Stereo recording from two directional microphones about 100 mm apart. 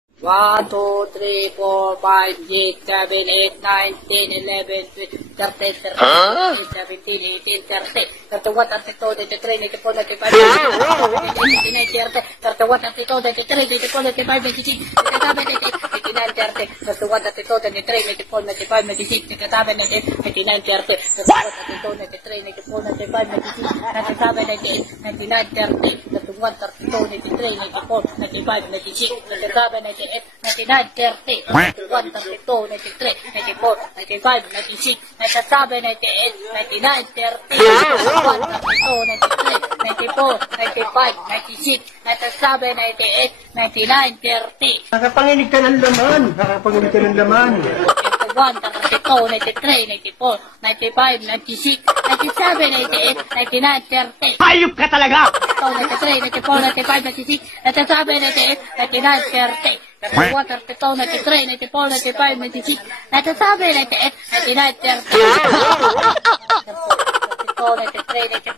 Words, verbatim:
one, two, three, four, five, six, seven, eight, nine, ten, eleven, twelve, thirteen, fourteen, seventeen, eighteen, nineteen, thirty-one, thirty-two, thirty-three, thirty-four, thirty-five, thirty-nine, thirty, thirty-one, thirty-two, thirty-three, thirty-four, thirty-five, thirty-six, thirty-seven, thirty-nine, thirty, thirty-one, thirty-two, thirty-three, thirty-four, thirty-five, thirty-six, thirty-seven, thirty-nine, thirty, thirty-one, thirty-two, thirty-three, thirty-four, thirty-five, thirty-six, thirty-seven, thirty-eight, ninety-nine, thirty, thirty-one, thirty-two, thirty-three, thirty-four, thirty-five, thirty-six, thirty-seven, thirty-eight, ninety-nine, thirty, thirty-one, thirty-two, thirty-three, thirty-four, thirty-five, thirty-six, thirty-seven, thirty-eight, ninety-nine, thirty, thirty-one, thirty-two, thirty-three, thirty-four, thirty-five, thirty-six, thirty-seven, thirty-eight, ninety-nine, thirty. Nakapanginig ka ng laman. Nakapanginig ka ng laman. thirty-one, thirty-two, ninety-three, ninety-four, ninety-five, ninety-six, ninety-seven, ninety-eight, ninety-nine, thirty. Hayop ka talaga! ninety-three, ninety-four, ninety-five, ninety-six, ninety-seven, ninety-eight, ninety-nine, thirty. thirty-one, thirty-two, ninety-three, ninety-four, ninety-five, ninety-six, ninety-seven, ninety-eight, ninety-nine, thirty. thirty-two, ninety-three, ninety-four,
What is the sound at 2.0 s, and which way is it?
Music, 55° right (ahead or behind).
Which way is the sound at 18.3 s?
20° right (ahead or behind).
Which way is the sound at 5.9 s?
Centre (ahead or behind).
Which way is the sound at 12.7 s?
35° right (ahead or behind).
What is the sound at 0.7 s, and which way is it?
Speech, 35° right (ahead or behind).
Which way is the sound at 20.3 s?
50° right (ahead or behind).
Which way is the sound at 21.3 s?
Centre (ahead or behind).